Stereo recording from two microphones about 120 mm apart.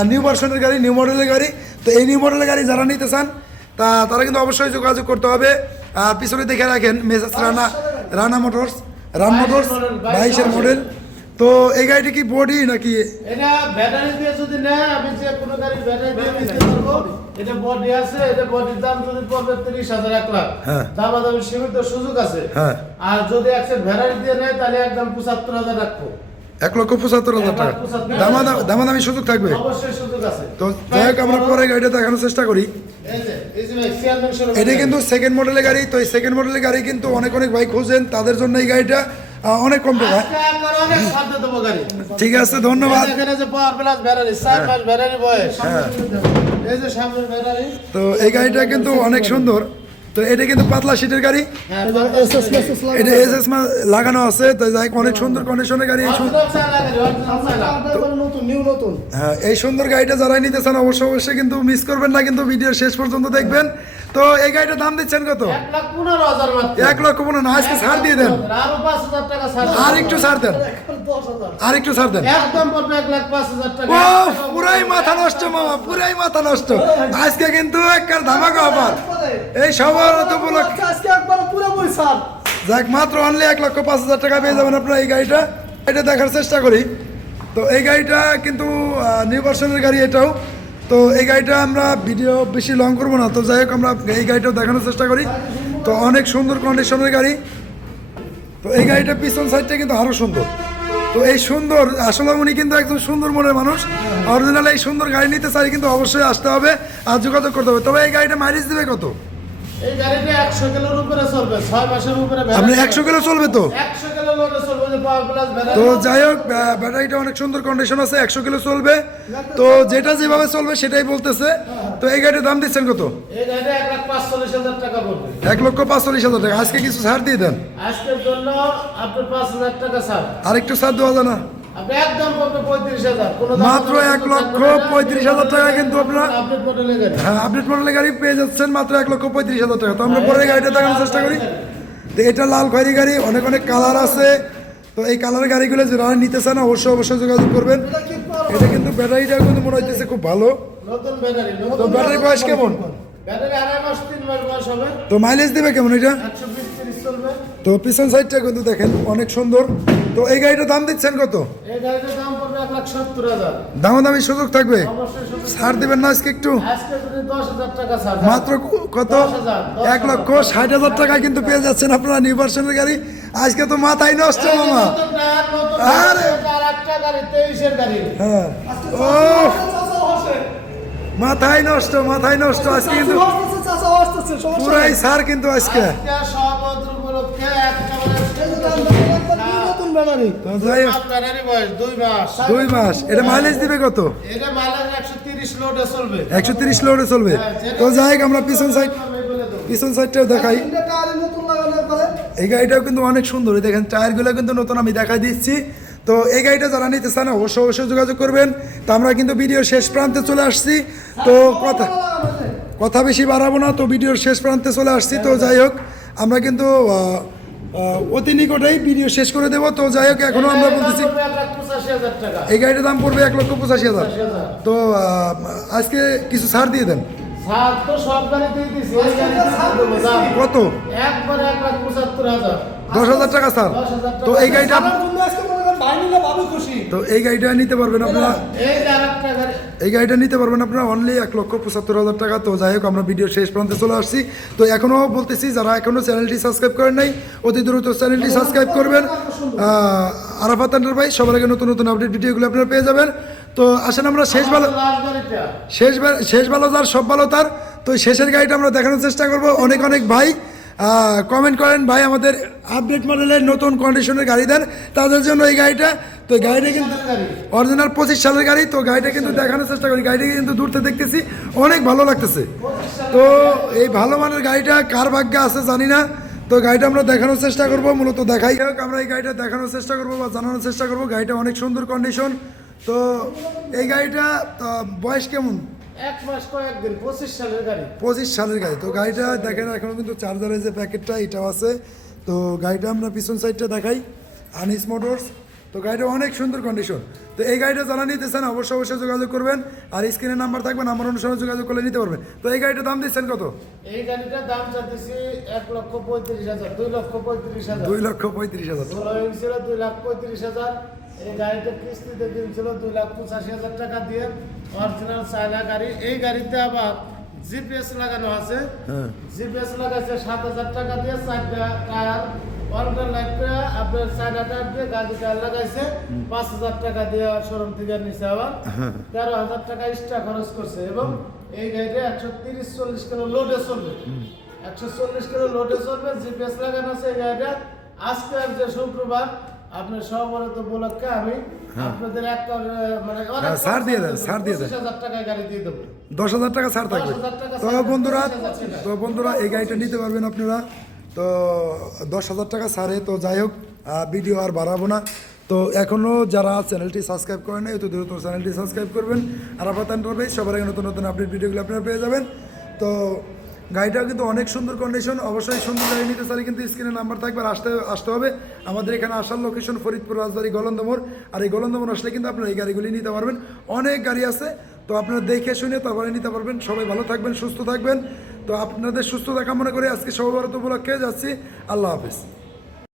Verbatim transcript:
New ভার্সনের গাড়ি, new মডেলের গাড়ি। তো এই নিউ মডেলের গাড়ি যারা নিতে চান তা তারা কিন্তু অবশ্যই যোগাযোগ করতে হবে। আর পিছনে দেখে রাখেন messrs Rana Rana motors run motors বাইশের মডেল। তো এই গাড়িটি কি বডি নাকি এটা ব্যাটারি দিয়ে যদি নেয় আমি যে কোনো গাড়ি ব্যাটারি দিয়ে নিতে পারবো। এটা বডি আছে, এটা বডির দাম যদি পড়বে ত্রিশ হাজার এক লাখ, দাম দামের সীমিত সুযোগ আছে। হ্যাঁ, আর যদি একশো ব্যাটারি দিয়ে নেয় তাহলে একদম পঁচাত্তর হাজার রাখবো, এক লক্ষ পঁচাত্তর হাজার টাকা দামাদামি সুযোগ থাকবে, অবশ্যই সুযোগ আছে। তো যাই হোক আমরা পরে গাড়িটা দেখানোর চেষ্টা করি। এটা কিন্তু সেকেন্ড মডেলের গাড়ি। তো এই সেকেন্ড মডেলের গাড়ি কিন্তু অনেক অনেক ভাই খোঁজেন, তাদের জন্য এই গাড়িটা অনেক কম টাকা। ঠিক আছে, ধন্যবাদ। তো এই গাড়িটা কিন্তু অনেক সুন্দর। তো এটা কিন্তু পাতলা সিটের গাড়ি, এটা এস এস লাগানো আছে। তো যাই অনেক সুন্দর কন্ডিশনের গাড়ি। হ্যাঁ, এই সুন্দর গাড়িটা যারা নিতে চান অবশ্যই অবশ্যই কিন্তু মিস করবেন না, কিন্তু ভিডিও শেষ পর্যন্ত দেখবেন। তো এই গাড়িটার দাম দিচ্ছেন কত? এক লক্ষ পনেরো। আজকে ছাড় দিয়ে দেন, আর একটু ছাড় দেন, আর একটু ছাড় দেন। পুরাই মাথা নষ্ট মামা, পুরাই মাথা নষ্ট। আজকে কিন্তু একবার ধামাকা অফার এই সবার উপলক্ষে। যাক, মাত্র অনলি এক লক্ষ পাঁচ হাজার টাকা পেয়ে যাবেন আপনারা এই গাড়িটা। এটা দেখার চেষ্টা করি। তো এই গাড়িটা কিন্তু নিউ ভার্সনের গাড়ি এটাও। তো এই গাড়িটা আমরা ভিডিও বেশি লং করবো না। তো যাই হোক আমরা এই গাড়িটাও দেখানোর চেষ্টা করি। তো অনেক সুন্দর কন্ডিশনের গাড়ি। তো এই গাড়িটা পিছন সাইডটা কিন্তু আরও সুন্দর। তো এই সুন্দর, আসলে উনি কিন্তু একদম সুন্দর মনের মানুষ। অরিজিনাল এই সুন্দর গাড়ি নিতে চাই কিন্তু অবশ্যই আসতে হবে আর যোগাযোগ করতে হবে। তবে এই গাড়িটা মাইলেজ দেবে কত? এই গাড়িটা একশো কিলোর উপরে চলবে, ছয় মাসের উপরে। আপনি একশো কিলো চলবে? তো একশো কিলো লোডে চলবে যে পাওয়ার প্লাস ব্যাটারি। তো যাই হোক ব্যাটারিটা অনেক সুন্দর কন্ডিশন আছে, একশো কিলো চলবে। তো যেটা যেভাবে চলবে সেটাই বলতেছে। তো এই গাড়িটার দাম দিচ্ছেন কত? এই গাড়িটা এক লাখ পাঁচচল্লিশ হাজার টাকা পড়বে। এক লক্ষ পাঁচচল্লিশ হাজার টাকা। আজকে কিছু ছাড় দিয়ে দেন। আজকের জন্য আপনি পাঁচ হাজার টাকা ছাড়। আর একটু ছাড় দেওয়া যায় না? আপনি একদম পড়বে পঁয়ত্রিশ হাজার। মাত্র এক লক্ষ পঁয়ত্রিশ হাজার টাকা কিন্তু আপনারা আপডেট মডেলের গাড়ি, হ্যাঁ আপডেট মডেলের গাড়ি পেয়ে যাচ্ছেন মাত্র এক লক্ষ পঁয়ত্রিশ হাজার টাকা। তো আমরা পরের গাড়িটা দেখানোর চেষ্টা করি। তো এটা লাল খয়েরি গাড়ি, অনেক অনেক কালার আছে। তো এই কালারের গাড়িগুলো যারা নিতে চান অবশ্যই অবশ্যই যোগাযোগ করবেন। এটা কিন্তু ব্যাটারিটা কিন্তু মনে হইতেছে খুব ভালো, নতুন ব্যাটারি। তো ব্যাটারি বয়স কেমন? ব্যাটারি আড়াই মাস তিন মাস বয়স হবে। তো মাইলেজ দেবে কেমন এটা? একশো বিশ তিরিশ চলবে। তো পিছন সাইডটা কিন্তু দেখেন অনেক সুন্দর। তো এই গাড়িটার দাম দিচ্ছেন কত? এই গাড়িটার দাম পড়বে এক লাখ সত্তর হাজার। দামাদামি সুযোগ থাকবে, ছাড় দিবেন না আজকে একটু? আজকে যদি দশ হাজার টাকা ছাড়। মাত্র কত? এক লক্ষ ষাট হাজার টাকা কিন্তু পেয়ে যাচ্ছেন আপনারা নিউ ভার্সনের গাড়ি। আজকে তো মাথায় নষ্ট মামা। আরে আরেকটা গাড়ি তেইশের গাড়ি। হ্যাঁ, ও মাথায় নষ্ট, মাথায় নষ্ট। আজকে কিন্তু পুরাই সার কিন্তু আজকে। দুই মাস। এটা মাইলেজ দিবে কত? তিরিশ লোডে চলবে একশো তিরিশ লোডে চলবে তো যাই হোক আমরা পিছন সাইড পিছন সাইডটাও দেখাই এই গাড়িটাও কিন্তু অনেক সুন্দর দেখেন টায়ারগুলো কিন্তু নতুন আমি দেখাই দিচ্ছি তো এই গাড়িটা যারা নিতে চান অবশ্যই অবশ্যই যোগাযোগ করবেন তো আমরা কিন্তু ভিডিও শেষ প্রান্তে চলে আসছি তো কথা কথা বেশি বাড়াবো না তো ভিডিওর শেষ প্রান্তে চলে আসছি তো যাই হোক আমরা কিন্তু অতি নিকটেই ভিডিও শেষ করে দেবো তো যাই হোক এখনও আমরা বলতেছি এই গাড়িটার দাম পড়বে এক লক্ষ পঁচাশি হাজার তো আজকে কিছু ছাড় দিয়ে দেন কত দশ হাজার টাকা স্যার তো এই গাড়িটা তো এই গাড়িটা নিতে পারবেন আপনারা এই গাড়িটা নিতে পারবেন আপনারা অনলি এক লক্ষ পঁচাত্তর হাজার টাকা তো যাই হোক আমরা ভিডিও শেষ প্রান্তে চলে আসছি তো এখনও বলতেছি যারা এখনও চ্যানেলটি সাবস্ক্রাইব করেন নাই অতি দ্রুত চ্যানেলটি সাবস্ক্রাইব করবেন আরাফাত এন্টারপ্রাইজ সবার আগে নতুন নতুন আপডেট ভিডিওগুলো আপনারা পেয়ে যাবেন তো আসেন আমরা শেষ ভালো শেষ শেষ ভালো তার সব ভালো তার তো শেষের গাড়িটা আমরা দেখানোর চেষ্টা করব অনেক অনেক ভাই কমেন্ট করেন ভাই আমাদের আপডেট মডেলের নতুন কন্ডিশনের গাড়ি দেন তাদের জন্য এই গাড়িটা তো গাড়িটা কিন্তু অরিজিনাল পঁচিশ সালের গাড়ি তো গাড়িটা কিন্তু দেখানোর চেষ্টা করি গাড়িটা কিন্তু দূরতে দেখতেছি অনেক ভালো লাগতেছে তো এই ভালো মানের গাড়িটা কার ভাগ্যে আছে জানি না তো গাড়িটা আমরা দেখানোর চেষ্টা করব মূলত দেখাই হোক আমরা এই গাড়িটা দেখানোর চেষ্টা করব বা জানানোর চেষ্টা করব গাড়িটা অনেক সুন্দর কন্ডিশন তো এই গাড়িটা বয়স কেমন এক মাস কয়েকদিন পঁচিশ সালের গাড়ি পঁচিশ সালের গাড়ি তো গাড়িটা দেখেন এখনো কিন্তু চার্জারের যে প্যাকেটটা এটাও আছে তো গাড়িটা আমরা পিছন সাইডটা দেখাই আনিস মোটরস তো গাড়িটা অনেক সুন্দর কন্ডিশন তো এই গাড়িটা যারা নিতে চান অবশ্যই অবশ্যই যোগাযোগ করবেন আর স্ক্রিনের নাম্বার থাকবে নাম্বার অনুসারে যোগাযোগ করলে নিতে পারবেন তো এই গাড়িটার দাম দিচ্ছেন কত এই গাড়িটার দাম চাচ্ছি এক লক্ষ পঁয়ত্রিশ হাজার দুই লক্ষ পঁয়ত্রিশ হাজার দুই লক্ষ পঁয়ত্রিশ হাজার ষোলো ইঞ্চ ছিল দুই লাখ পঁয়ত্রিশ হাজার এই গাড়িটা কিস্তিতে কিনছিল দুই লাখ পঁচাশি হাজার টাকা দিয়ে অরিজিনাল চায়না গাড়ি এই গাড়িতে আবার জিপিএস লাগানো আছে জিপিএস লাগাইছে সাত হাজার টাকা দিয়ে চারটা টায়ার অরিজিনাল লাইটটা আপনার চায়না টায়ার দিয়ে গাড়ি টায়ার লাগাইছে পাঁচ হাজার টাকা দিয়ে শোরুম থেকে নিচে আবার তেরো হাজার টাকা এক্সট্রা খরচ করছে এবং এই গাড়িটা একশো তিরিশ চল্লিশ কিলো লোডে চলবে একশো চল্লিশ কিলো লোডে চলবে জিপিএস লাগানো আছে এই গাড়িটা আজকে যে শুক্রবার আপনার সহবরত উপলক্ষে আমি আপনাদের এক মানে ছাড় দিয়ে দেন ছাড় দিয়ে দেন দশ হাজার টাকায় গাড়ি দিয়ে দেবো দশ হাজার টাকা ছাড় থাকবে তো বন্ধুরা তো বন্ধুরা এই গাড়িটা নিতে পারবেন আপনারা তো দশ হাজার টাকা ছাড়ে তো যাই হোক ভিডিও আর বাড়াবো না তো এখনও যারা চ্যানেলটি সাবস্ক্রাইব করেন নাই তো দ্রুত চ্যানেলটি সাবস্ক্রাইব করবেন আরাফাত এন্টারপ্রাইজ সবার আগে নতুন নতুন আপডেট ভিডিওগুলো আপনারা পেয়ে যাবেন তো গাড়িটাও কিন্তু অনেক সুন্দর কন্ডিশন অবশ্যই সুন্দর গাড়ি নিতে চাইলে কিন্তু স্ক্রিনে নাম্বার থাকবে আসতে আসতে হবে আমাদের এখানে আসার লোকেশন ফরিদপুর রাজবাড়ী গোলন্দমোড় আর এই গোলন্দমোড় আসলে কিন্তু আপনারা এই গাড়িগুলি নিতে পারবেন অনেক গাড়ি আছে তো আপনারা দেখে শুনে তারপরে নিতে পারবেন সবাই ভালো থাকবেন সুস্থ থাকবেন তো আপনাদের সুস্থতা কামনা করে আজকে সহবরত উপলক্ষে যাচ্ছি আল্লাহ হাফেজ।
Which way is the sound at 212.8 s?
35° left (ahead or behind).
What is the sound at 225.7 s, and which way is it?
A man's voice, 45° left (ahead or behind).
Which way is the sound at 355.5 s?
60° left (ahead or behind).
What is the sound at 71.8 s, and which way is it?
Speech, 45° left (ahead or behind).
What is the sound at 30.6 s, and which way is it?
A man's voice, 30° left (ahead or behind).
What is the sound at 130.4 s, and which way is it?
A man's voice, 30° left (ahead or behind).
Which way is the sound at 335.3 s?
5° left (ahead or behind).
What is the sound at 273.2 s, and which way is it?
Speech, 10° left (ahead or behind).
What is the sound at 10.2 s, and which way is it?
A man's voice, 15° left (ahead or behind).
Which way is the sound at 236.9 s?
20° left (ahead or behind).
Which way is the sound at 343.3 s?
15° left (ahead or behind).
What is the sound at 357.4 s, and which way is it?
Speech, 25° left (ahead or behind).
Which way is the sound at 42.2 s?
20° left (ahead or behind).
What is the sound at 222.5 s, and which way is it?
A man's voice, 40° left (ahead or behind).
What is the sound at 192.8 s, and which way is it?
Speech, 15° left (ahead or behind).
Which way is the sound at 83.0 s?
30° left (ahead or behind).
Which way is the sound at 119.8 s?
40° left (ahead or behind).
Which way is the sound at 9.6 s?
15° right (ahead or behind).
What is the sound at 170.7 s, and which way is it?
A man's voice, 60° left (ahead or behind).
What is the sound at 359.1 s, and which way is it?
A man's voice, 15° left (ahead or behind).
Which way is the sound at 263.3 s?
65° left (ahead or behind).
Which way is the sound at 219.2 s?
40° left (ahead or behind).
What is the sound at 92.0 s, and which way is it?
A man's voice, 40° left (ahead or behind).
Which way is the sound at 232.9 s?
30° left (ahead or behind).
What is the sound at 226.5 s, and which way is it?
A man's voice, 30° left (ahead or behind).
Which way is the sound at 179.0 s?
5° left (ahead or behind).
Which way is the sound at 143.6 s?
25° left (ahead or behind).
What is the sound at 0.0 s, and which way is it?
A man's voice, 20° left (ahead or behind).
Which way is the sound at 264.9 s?
50° left (ahead or behind).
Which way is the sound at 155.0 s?
20° left (ahead or behind).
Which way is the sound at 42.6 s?
30° left (ahead or behind).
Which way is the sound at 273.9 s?
30° left (ahead or behind).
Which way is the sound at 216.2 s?
30° left (ahead or behind).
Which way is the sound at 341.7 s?
15° left (ahead or behind).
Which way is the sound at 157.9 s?
60° left (ahead or behind).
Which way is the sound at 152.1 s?
Centre (ahead or behind).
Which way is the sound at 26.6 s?
30° left (ahead or behind).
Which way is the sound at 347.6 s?
25° left (ahead or behind).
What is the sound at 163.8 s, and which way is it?
A man's voice, 30° left (ahead or behind).